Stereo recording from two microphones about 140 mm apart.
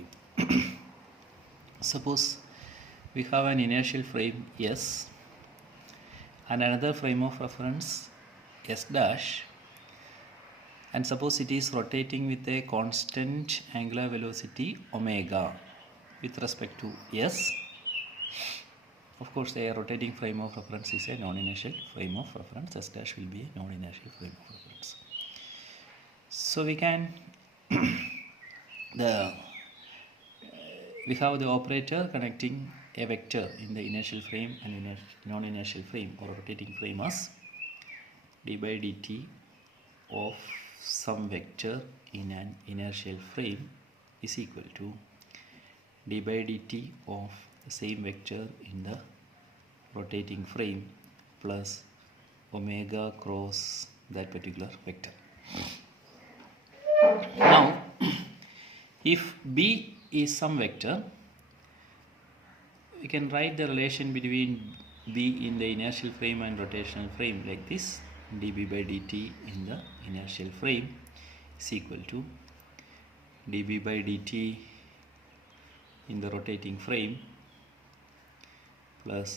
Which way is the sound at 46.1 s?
55° right (ahead or behind).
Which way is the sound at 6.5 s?
55° right (ahead or behind).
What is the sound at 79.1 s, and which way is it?
Speech, 60° right (ahead or behind).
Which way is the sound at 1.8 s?
55° right (ahead or behind).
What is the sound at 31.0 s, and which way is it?
Speech, 55° right (ahead or behind).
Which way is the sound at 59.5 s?
55° right (ahead or behind).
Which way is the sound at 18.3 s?
50° right (ahead or behind).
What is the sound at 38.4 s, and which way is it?
Speech, 60° right (ahead or behind).